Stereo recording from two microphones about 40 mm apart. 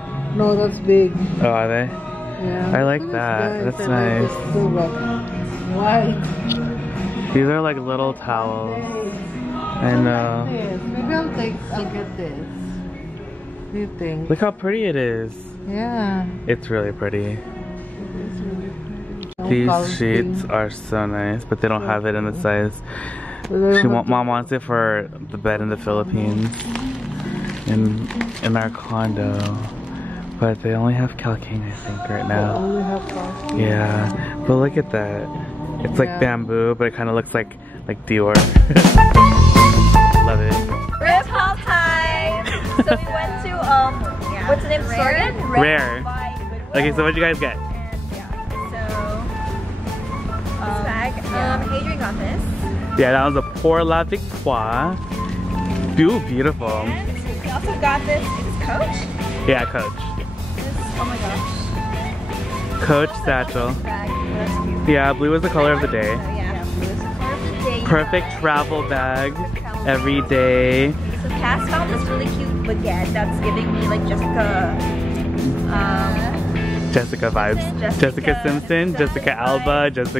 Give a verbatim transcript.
No, that's big. Oh, are they? Yeah. I like that. That's nice. Why? These are like little towels. I know. Maybe I'll take. I'll get this. What do you think? Look how pretty it is. Yeah. It's really pretty. It is really pretty. These sheets are so nice, but they don't have it in the size. She want, Mom wants it for the bed in the Philippines, in in our condo, but they only have Calking, I think, right now. They only have Calking. Yeah, but look at that. It's like yeah. bamboo, but it kind of looks like like Dior. Love it. Rip haul time. So we went to um, yeah. what's the name? Rare. Rare. Rare. Okay, so what did you guys get? And yeah, so um, this bag. Yeah. Um, Adrian got this. Yeah, that was a Pour La Victoire. Beautiful, beautiful. And we also got this. It's Coach? Yeah, Coach. This, oh my gosh. Coach satchel. That's cute. Yeah, blue is the color of the day. So yeah, blue is the color of the day. Perfect travel bag. Every day. So Cass found this really cute baguette that's giving me like Jessica. Um, Jessica vibes. Jessica, Jessica Simpson, Jessica Alba, Jessica.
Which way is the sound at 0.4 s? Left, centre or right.
Left.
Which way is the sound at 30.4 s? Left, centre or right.
Left.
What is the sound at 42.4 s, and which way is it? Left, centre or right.
Music, centre.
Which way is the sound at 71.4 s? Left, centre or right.
Centre.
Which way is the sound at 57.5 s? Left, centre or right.
Centre.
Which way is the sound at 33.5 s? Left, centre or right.
Left.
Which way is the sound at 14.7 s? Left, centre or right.
Left.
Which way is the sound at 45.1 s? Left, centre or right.
Centre.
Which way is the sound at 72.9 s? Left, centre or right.
Centre.